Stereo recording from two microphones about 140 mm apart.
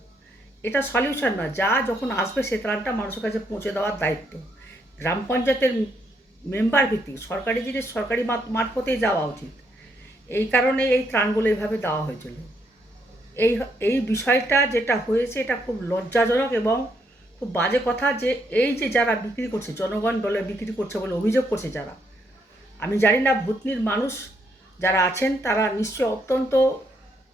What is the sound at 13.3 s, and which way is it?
Speech, 15° left (ahead or behind).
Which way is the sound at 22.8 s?
15° left (ahead or behind).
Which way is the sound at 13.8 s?
15° left (ahead or behind).